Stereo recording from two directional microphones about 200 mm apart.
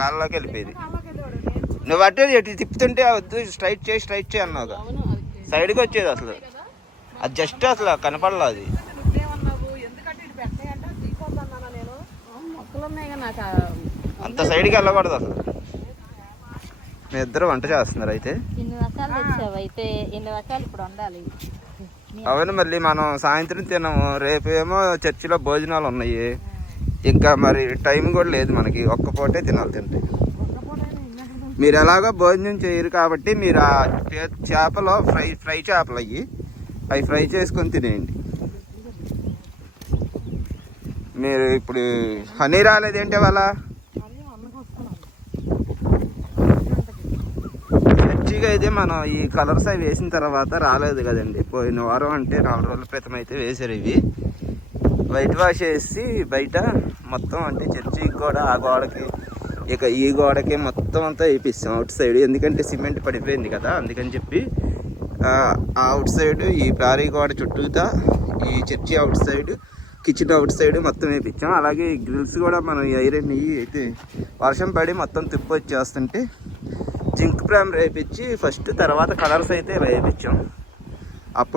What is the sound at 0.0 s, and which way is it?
Speech, 10° right (ahead or behind).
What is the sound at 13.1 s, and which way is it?
Speech, 5° left (ahead or behind).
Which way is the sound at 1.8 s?
5° right (ahead or behind).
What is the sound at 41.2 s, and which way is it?
Speech, 10° right (ahead or behind).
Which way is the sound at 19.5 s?
5° right (ahead or behind).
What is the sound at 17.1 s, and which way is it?
Speech, 5° right (ahead or behind).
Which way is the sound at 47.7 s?
Centre (ahead or behind).